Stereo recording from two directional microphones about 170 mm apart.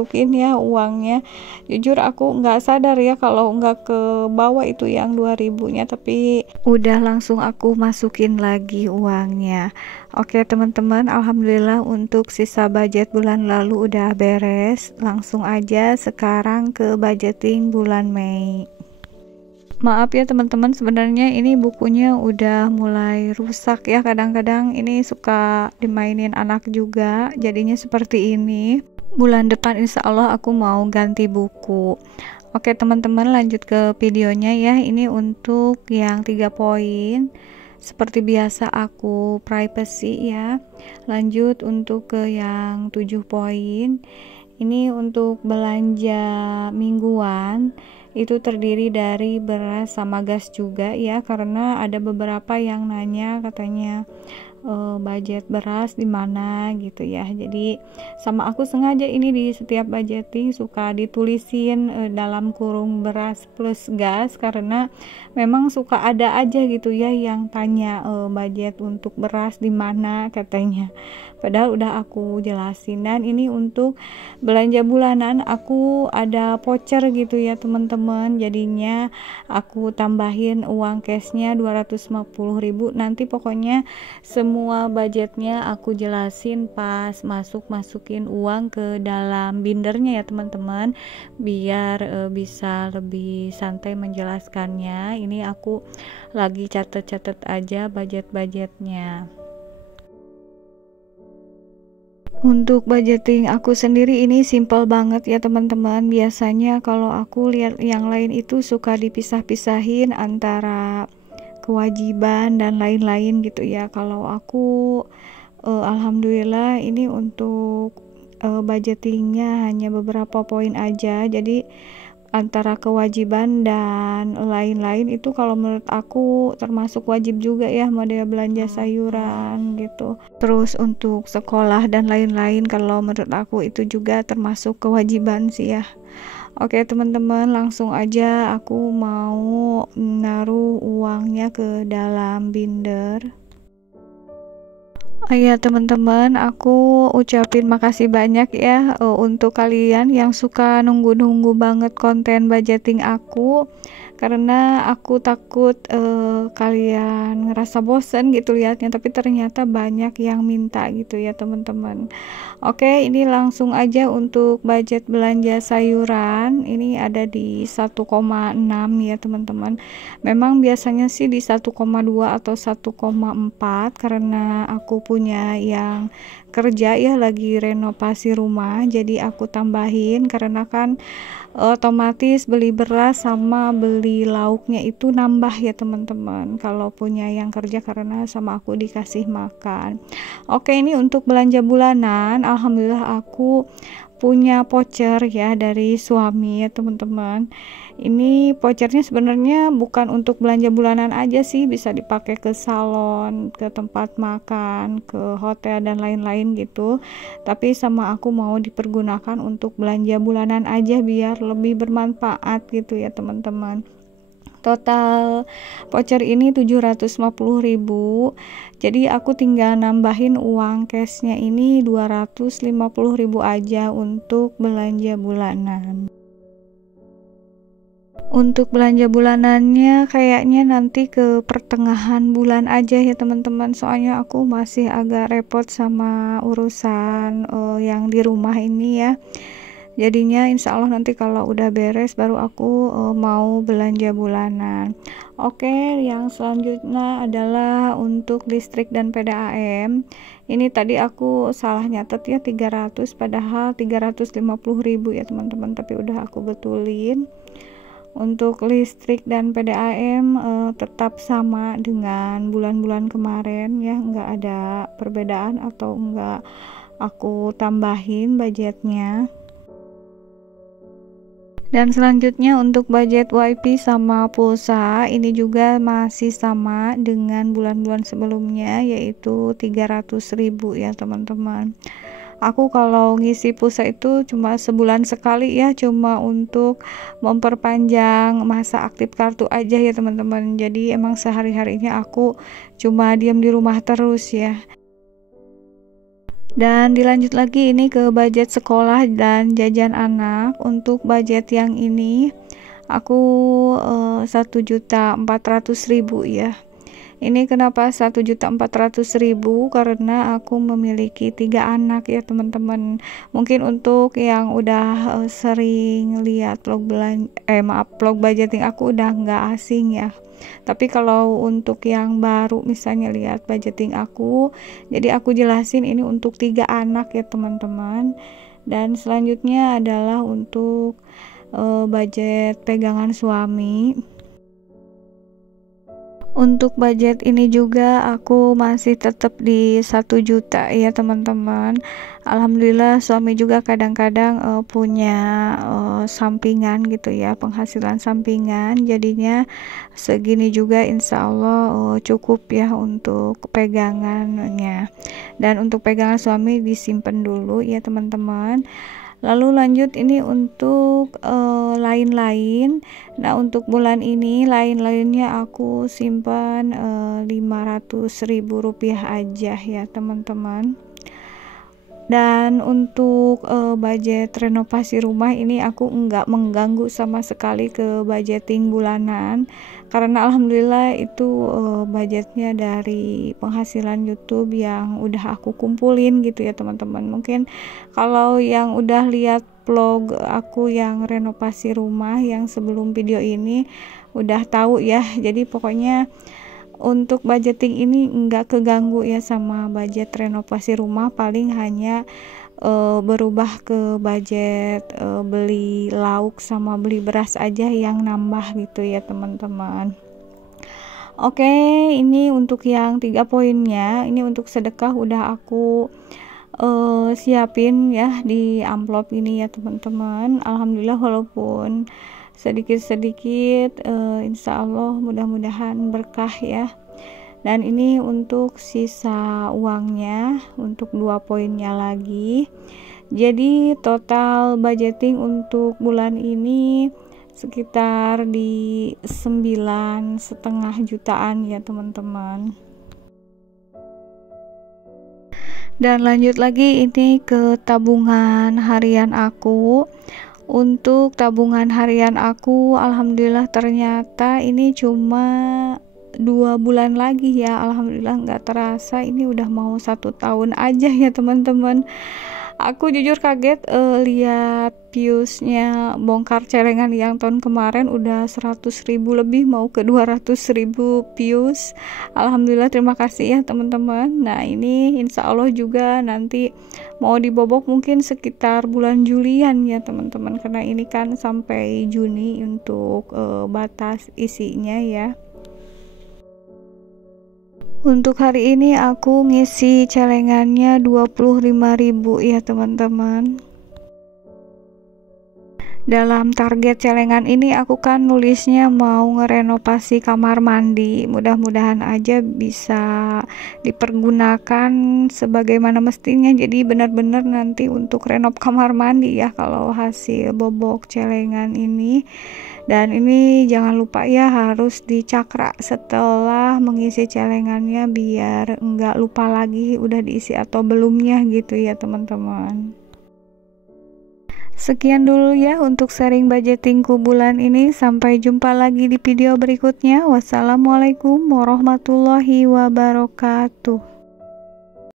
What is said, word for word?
masukin ya uangnya. Jujur aku nggak sadar ya kalau nggak ke bawah itu yang dua ribunya, tapi udah langsung aku masukin lagi uangnya. Oke teman-teman, alhamdulillah untuk sisa budget bulan lalu udah beres. Langsung aja sekarang ke budgeting bulan Mei. Maaf ya teman-teman, sebenarnya ini bukunya udah mulai rusak ya. Kadang-kadang ini suka dimainin anak juga, jadinya seperti ini. Bulan depan insya Allah aku mau ganti buku. Oke teman-teman, lanjut ke videonya ya. Ini untuk yang tiga poin. Seperti biasa aku privacy ya. Lanjut untuk ke yang tujuh poin. Ini untuk belanja mingguan. Itu terdiri dari beras sama gas juga ya, karena ada beberapa yang nanya katanya e, budget beras di mana gitu ya. Jadi sama aku sengaja ini di setiap budgeting suka ditulisin e, dalam kurung beras plus gas, karena memang suka ada aja gitu ya yang tanya e, budget untuk beras di mana katanya. Padahal udah aku jelasin. Dan ini untuk belanja bulanan aku ada voucher gitu ya teman-teman, jadinya aku tambahin uang cashnya dua ratus lima puluh ribu. Nanti pokoknya semua budgetnya aku jelasin pas masuk masukin uang ke dalam bindernya ya teman-teman, biar e, bisa lebih santai menjelaskannya. Ini aku lagi catet-catet aja budget-budgetnya. Untuk budgeting aku sendiri ini simple banget ya teman-teman. Biasanya kalau aku lihat yang lain itu suka dipisah-pisahin antara kewajiban dan lain-lain gitu ya. Kalau aku eh, alhamdulillah ini untuk eh, budgetingnya hanya beberapa poin aja. Jadi antara kewajiban dan lain-lain itu kalau menurut aku termasuk wajib juga ya, model belanja sayuran gitu. Terus untuk sekolah dan lain-lain kalau menurut aku itu juga termasuk kewajiban sih ya. Oke teman-teman, langsung aja aku mau naruh uangnya ke dalam binder. Oh iya teman-teman, aku ucapin makasih banyak ya uh, untuk kalian yang suka nunggu-nunggu banget konten budgeting aku, karena aku takut uh, kalian ngerasa bosen gitu lihatnya, tapi ternyata banyak yang minta gitu ya teman-teman. Oke, ini langsung aja untuk budget belanja sayuran. Ini ada di satu koma enam ya teman-teman. Memang biasanya sih di satu koma dua atau satu koma empat, karena aku punya yang kerja ya lagi renovasi rumah, jadi aku tambahin karena kan otomatis beli beras sama beli lauknya itu nambah ya teman-teman kalau punya yang kerja, karena sama aku dikasih makan. Oke, ini untuk belanja bulanan alhamdulillah aku punya voucher ya dari suami ya teman-teman. Ini vouchernya sebenarnya bukan untuk belanja bulanan aja sih, bisa dipakai ke salon, ke tempat makan, ke hotel dan lain-lain gitu. Tapi sama aku mau dipergunakan untuk belanja bulanan aja biar lebih bermanfaat gitu ya teman-teman. Total voucher ini tujuh ratus lima puluh ribu, jadi aku tinggal nambahin uang cashnya ini dua ratus lima puluh ribu aja untuk belanja bulanan. Untuk belanja bulanannya kayaknya nanti ke pertengahan bulan aja ya teman-teman, soalnya aku masih agak repot sama urusan uh, yang di rumah ini ya. Jadinya insya Allah nanti kalau udah beres baru aku uh, mau belanja bulanan. Oke, yang selanjutnya adalah untuk listrik dan P D A M. Ini tadi aku salah nyatet ya tiga ratus, padahal tiga ratus lima puluh ribu ya teman-teman, tapi udah aku betulin. Untuk listrik dan P D A M uh, tetap sama dengan bulan-bulan kemarin ya, nggak ada perbedaan atau enggak aku tambahin budgetnya. Dan selanjutnya untuk budget Y P sama pulsa, ini juga masih sama dengan bulan-bulan sebelumnya, yaitu tiga ratus ribu ya teman-teman. Aku kalau ngisi pulsa itu cuma sebulan sekali ya, cuma untuk memperpanjang masa aktif kartu aja ya teman-teman. Jadi emang sehari-harinya aku cuma diam di rumah terus ya. Dan dilanjut lagi ini ke budget sekolah dan jajan anak. Untuk budget yang ini aku uh, satu juta empat ratus ribu ya. Ini kenapa satu juta empat ratus ribu? Karena aku memiliki tiga anak ya teman-teman. Mungkin untuk yang udah uh, sering lihat vlog belan eh maaf vlog budgeting aku udah nggak asing ya. Tapi kalau untuk yang baru misalnya lihat budgeting aku, jadi aku jelasin ini untuk tiga anak ya teman-teman. Dan selanjutnya adalah untuk uh, budget pegangan suami. Untuk budget ini juga aku masih tetap di satu juta ya teman-teman. Alhamdulillah suami juga kadang-kadang uh, punya uh, sampingan gitu ya, penghasilan sampingan, jadinya segini juga insya Allah uh, cukup ya untuk pegangannya. Dan untuk pegangan suami disimpan dulu ya teman-teman. Lalu lanjut ini untuk lain-lain. Uh, nah untuk bulan ini lain-lainnya aku simpan uh, lima ratus ribu rupiah aja ya teman-teman. Dan untuk uh, budget renovasi rumah ini aku enggak mengganggu sama sekali ke budgeting bulanan, karena alhamdulillah itu uh, budgetnya dari penghasilan YouTube yang udah aku kumpulin gitu ya teman-teman. Mungkin kalau yang udah lihat vlog aku yang renovasi rumah yang sebelum video ini udah tahu ya. Jadi pokoknya untuk budgeting ini enggak keganggu ya sama budget renovasi rumah, paling hanya uh, berubah ke budget uh, beli lauk sama beli beras aja yang nambah gitu ya teman-teman. Oke, ini untuk yang tiga poinnya. Ini untuk sedekah udah aku uh, siapin ya di amplop ini ya teman-teman. Alhamdulillah walaupun sedikit-sedikit uh, insya Allah mudah-mudahan berkah ya. Dan ini untuk sisa uangnya untuk dua poinnya lagi. Jadi total budgeting untuk bulan ini sekitar di sembilan setengah jutaan ya teman-teman. Dan lanjut lagi ini ke tabungan harian aku. Untuk tabungan harian aku alhamdulillah ternyata ini cuma dua bulan lagi ya. Alhamdulillah nggak terasa ini udah mau satu tahun aja ya teman-teman. Aku jujur kaget uh, lihat viewsnya bongkar celengan yang tahun kemarin udah seratus ribu lebih, mau ke dua ratus ribu views. Alhamdulillah, terima kasih ya teman-teman. Nah ini insya Allah juga nanti mau dibobok mungkin sekitar bulan Julian ya teman-teman, karena ini kan sampai Juni untuk uh, batas isinya ya. Untuk hari ini aku ngisi celengannya dua puluh lima ribu ya teman-teman. Dalam target celengan ini aku kan nulisnya mau ngerenovasi kamar mandi. Mudah-mudahan aja bisa dipergunakan sebagaimana mestinya. Jadi benar-benar nanti untuk renov kamar mandi ya kalau hasil bobok celengan ini. Dan ini jangan lupa ya harus dicakra setelah mengisi celengannya biar enggak lupa lagi udah diisi atau belumnya gitu ya teman-teman. Sekian dulu ya untuk sharing budgetingku bulan ini. Sampai jumpa lagi di video berikutnya. Wassalamualaikum warahmatullahi wabarakatuh.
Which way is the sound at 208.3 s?
20° right (ahead or behind).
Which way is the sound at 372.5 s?
20° right (ahead or behind).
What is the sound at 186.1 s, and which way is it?
Speech, 40° right (ahead or behind).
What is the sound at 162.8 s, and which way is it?
Speech, 45° right (ahead or behind).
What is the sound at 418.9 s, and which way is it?
Speech, 35° right (ahead or behind).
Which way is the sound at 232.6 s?
50° right (ahead or behind).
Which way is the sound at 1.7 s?
45° right (ahead or behind).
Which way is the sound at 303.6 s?
45° right (ahead or behind).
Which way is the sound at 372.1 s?
45° right (ahead or behind).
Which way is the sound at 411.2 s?
35° right (ahead or behind).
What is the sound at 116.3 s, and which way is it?
Speech, 45° right (ahead or behind).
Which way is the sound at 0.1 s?
50° right (ahead or behind).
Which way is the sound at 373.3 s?
40° right (ahead or behind).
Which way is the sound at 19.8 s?
55° right (ahead or behind).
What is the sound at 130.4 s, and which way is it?
Speech, 50° right (ahead or behind).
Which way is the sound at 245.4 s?
30° right (ahead or behind).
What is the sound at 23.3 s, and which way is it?
Speech, 50° right (ahead or behind).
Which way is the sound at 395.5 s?
40° right (ahead or behind).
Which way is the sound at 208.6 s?
40° right (ahead or behind).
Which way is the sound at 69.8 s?
30° right (ahead or behind).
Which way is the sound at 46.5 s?
30° right (ahead or behind).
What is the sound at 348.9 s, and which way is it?
Speech, 55° right (ahead or behind).